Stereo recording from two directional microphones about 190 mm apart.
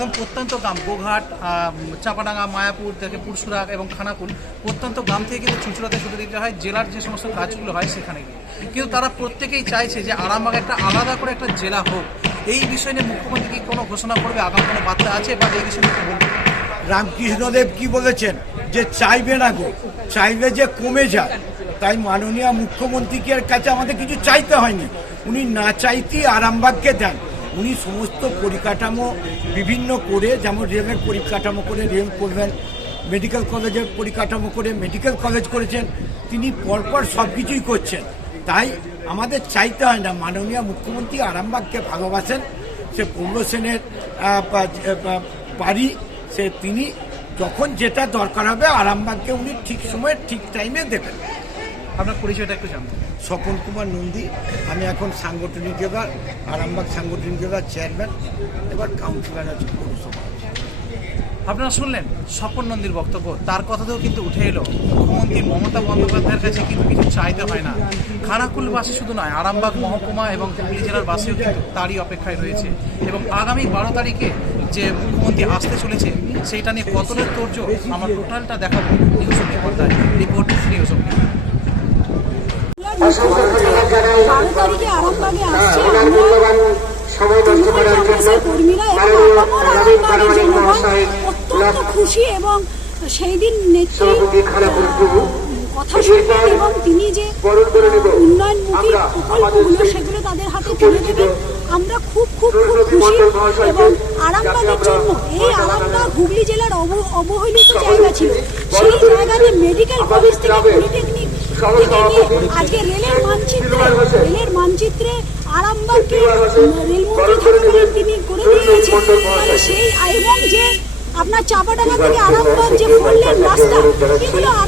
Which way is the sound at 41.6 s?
10° left (ahead or behind).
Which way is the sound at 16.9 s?
Centre (ahead or behind).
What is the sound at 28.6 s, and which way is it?
A man's voice, 5° left (ahead or behind).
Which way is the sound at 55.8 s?
Centre (ahead or behind).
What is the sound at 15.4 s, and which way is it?
Speech, 30° left (ahead or behind).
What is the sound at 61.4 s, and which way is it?
A man's voice, 5° right (ahead or behind).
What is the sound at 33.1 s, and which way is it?
A man's voice, 5° left (ahead or behind).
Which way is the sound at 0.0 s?
5° left (ahead or behind).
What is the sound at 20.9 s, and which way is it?
A man's voice, 5° left (ahead or behind).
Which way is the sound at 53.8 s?
Centre (ahead or behind).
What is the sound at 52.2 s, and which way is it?
A man's voice, 10° right (ahead or behind).